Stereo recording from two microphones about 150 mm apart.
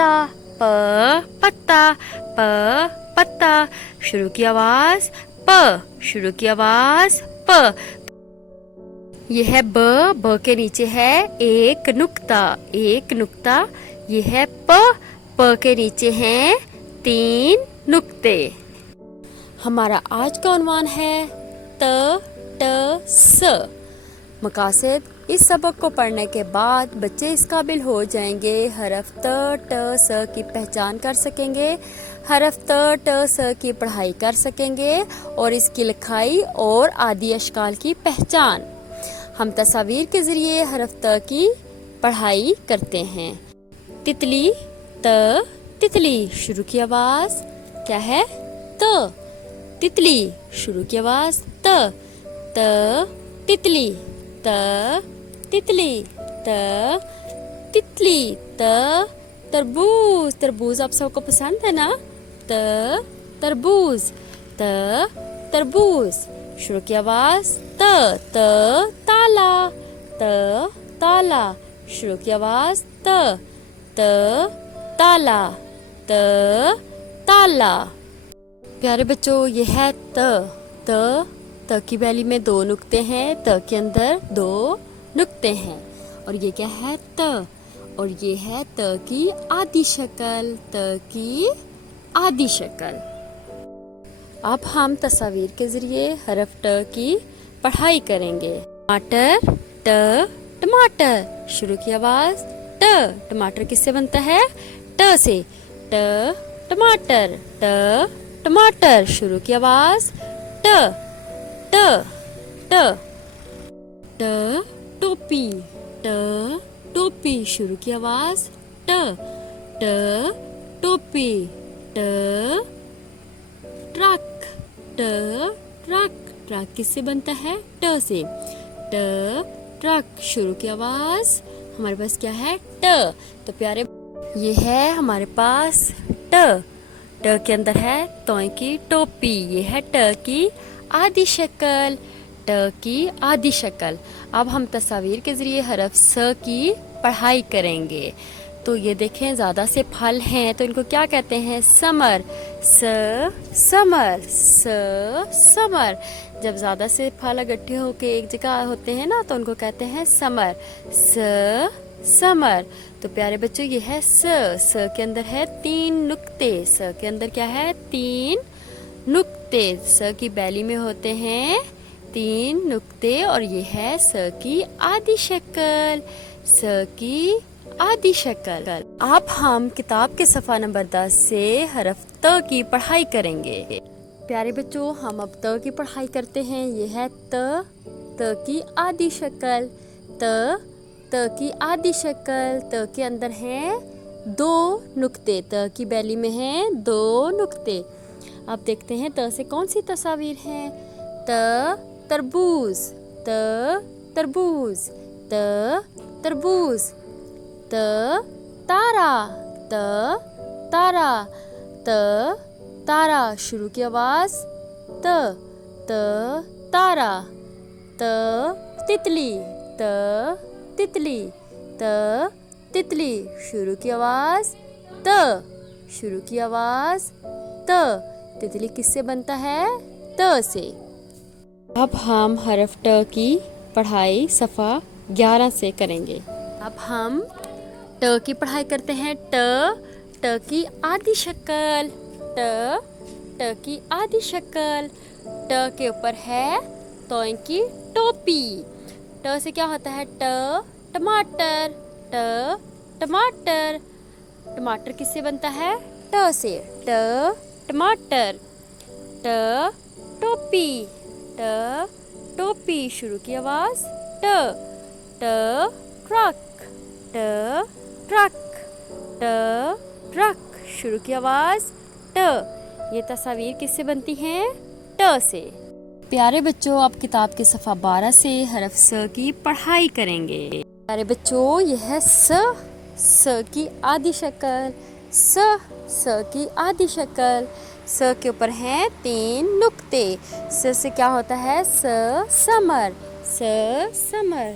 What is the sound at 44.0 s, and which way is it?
A woman's voice, 40° left (ahead or behind).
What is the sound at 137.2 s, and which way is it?
A woman's voice, 45° left (ahead or behind).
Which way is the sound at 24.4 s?
20° left (ahead or behind).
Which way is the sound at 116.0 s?
45° left (ahead or behind).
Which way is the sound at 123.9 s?
40° left (ahead or behind).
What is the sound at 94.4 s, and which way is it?
A woman's voice, 25° left (ahead or behind).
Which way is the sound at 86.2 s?
25° left (ahead or behind).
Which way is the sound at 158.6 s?
20° left (ahead or behind).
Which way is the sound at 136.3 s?
45° left (ahead or behind).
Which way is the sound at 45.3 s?
40° left (ahead or behind).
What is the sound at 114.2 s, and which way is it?
Music, 40° left (ahead or behind).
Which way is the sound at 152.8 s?
10° left (ahead or behind).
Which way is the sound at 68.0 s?
40° left (ahead or behind).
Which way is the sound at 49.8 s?
45° left (ahead or behind).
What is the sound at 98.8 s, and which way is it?
A woman's voice, 60° left (ahead or behind).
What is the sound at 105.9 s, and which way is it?
A woman's voice, 35° left (ahead or behind).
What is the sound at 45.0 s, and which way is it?
Music, 40° left (ahead or behind).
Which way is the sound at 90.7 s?
25° left (ahead or behind).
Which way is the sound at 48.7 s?
30° left (ahead or behind).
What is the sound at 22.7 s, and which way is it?
Music, 40° left (ahead or behind).